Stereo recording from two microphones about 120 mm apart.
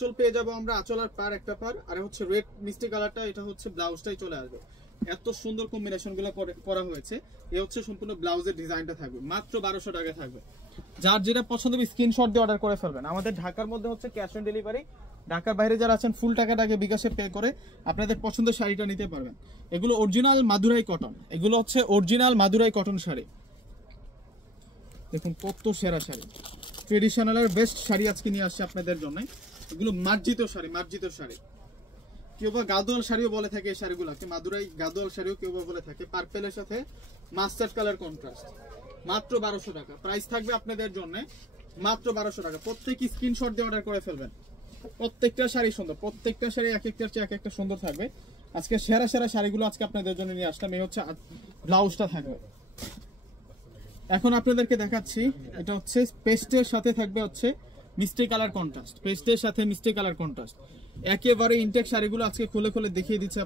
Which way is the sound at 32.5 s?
35° right (ahead or behind).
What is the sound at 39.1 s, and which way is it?
Speech, 35° right (ahead or behind).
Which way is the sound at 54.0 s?
40° right (ahead or behind).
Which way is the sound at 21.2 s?
50° right (ahead or behind).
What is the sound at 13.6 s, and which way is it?
Speech, 20° left (ahead or behind).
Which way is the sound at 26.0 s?
45° left (ahead or behind).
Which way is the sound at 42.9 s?
35° right (ahead or behind).